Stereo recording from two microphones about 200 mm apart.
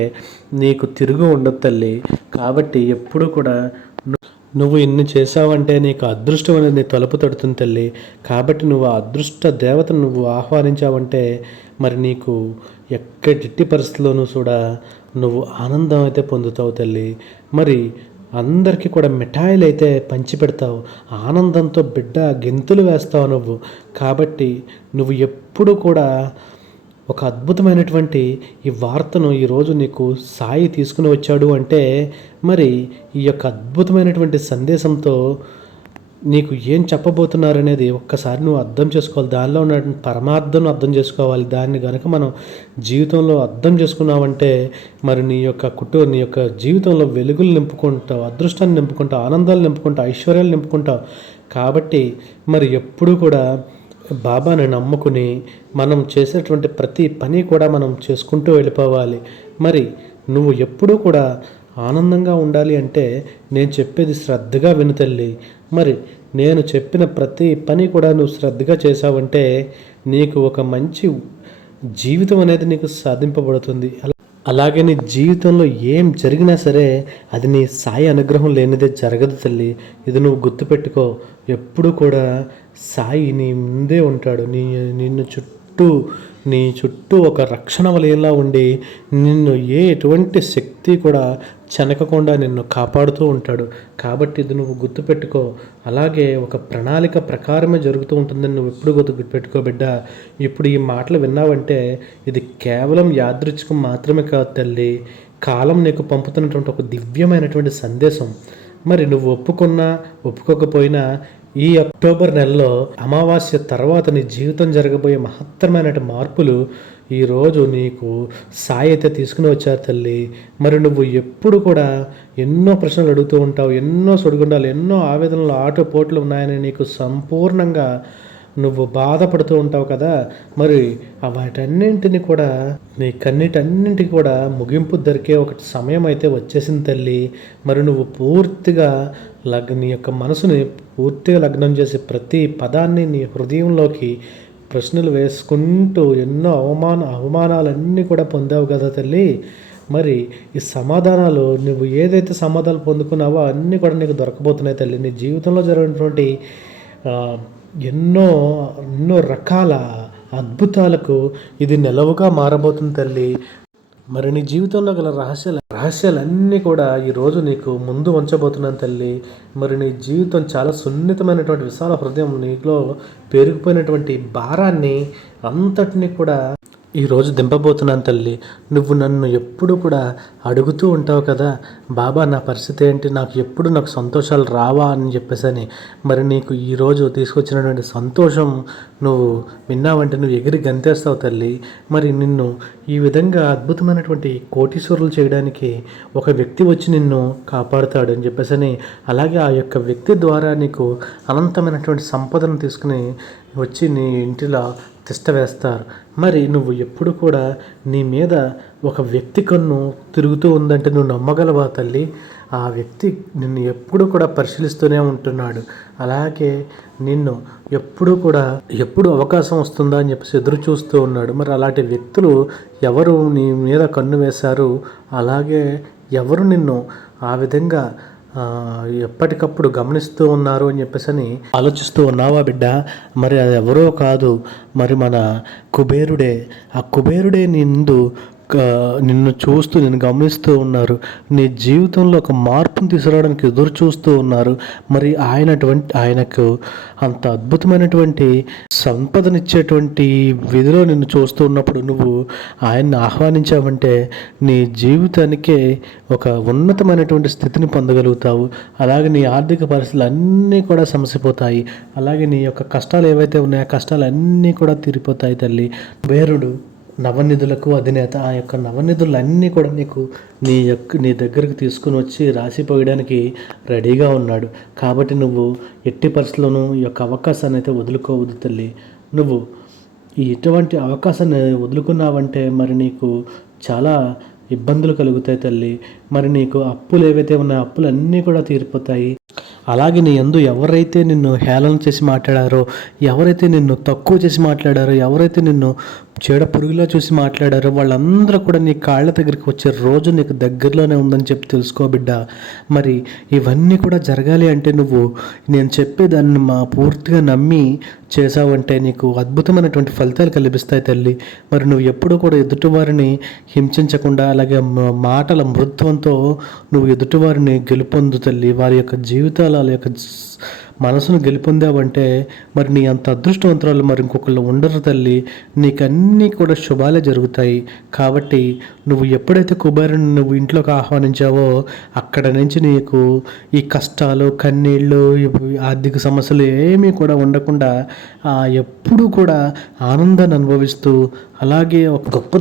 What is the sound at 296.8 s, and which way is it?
Speech, 45° right (ahead or behind).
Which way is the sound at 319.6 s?
45° right (ahead or behind).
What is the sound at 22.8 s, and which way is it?
Speech, 35° right (ahead or behind).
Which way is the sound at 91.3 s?
35° right (ahead or behind).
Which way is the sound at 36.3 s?
35° right (ahead or behind).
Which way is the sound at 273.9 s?
45° right (ahead or behind).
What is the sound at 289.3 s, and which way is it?
Speech, 30° right (ahead or behind).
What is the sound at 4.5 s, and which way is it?
A man's voice, 30° right (ahead or behind).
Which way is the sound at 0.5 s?
30° right (ahead or behind).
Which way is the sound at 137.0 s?
40° right (ahead or behind).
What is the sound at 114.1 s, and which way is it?
Speech, 45° right (ahead or behind).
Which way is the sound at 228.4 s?
20° right (ahead or behind).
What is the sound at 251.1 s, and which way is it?
A man's voice, 45° right (ahead or behind).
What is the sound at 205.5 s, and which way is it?
A man's voice, 20° right (ahead or behind).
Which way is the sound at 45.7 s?
35° right (ahead or behind).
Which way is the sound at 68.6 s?
35° right (ahead or behind).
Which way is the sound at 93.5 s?
50° right (ahead or behind).